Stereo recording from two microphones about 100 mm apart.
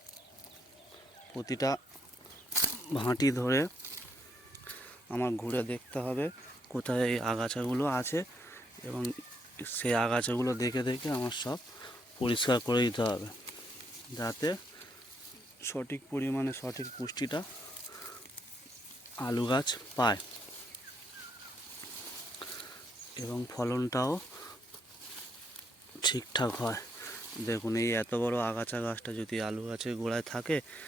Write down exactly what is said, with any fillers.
প্রতিটা ভাঁটি ধরে আমার ঘুরে দেখতে হবে কোথায় এই আগাছাগুলো আছে, এবং সেই আগাছাগুলো দেখে দেখে আমার সব পরিষ্কার করে দিতে হবে, যাতে সঠিক পরিমাণে সঠিক পুষ্টিটা আলু গাছ পায় এবং ফলনটাও ঠিকঠাক হয়। দেখুন, এই এত বড় আগাছা গাছটা যদি আলু গাছের গোড়ায় থাকে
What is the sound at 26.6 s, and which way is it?
Speech, 25° left (ahead or behind).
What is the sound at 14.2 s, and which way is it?
Speech, 35° left (ahead or behind).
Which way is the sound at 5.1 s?
25° left (ahead or behind).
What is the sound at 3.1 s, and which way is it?
Speech, 35° left (ahead or behind).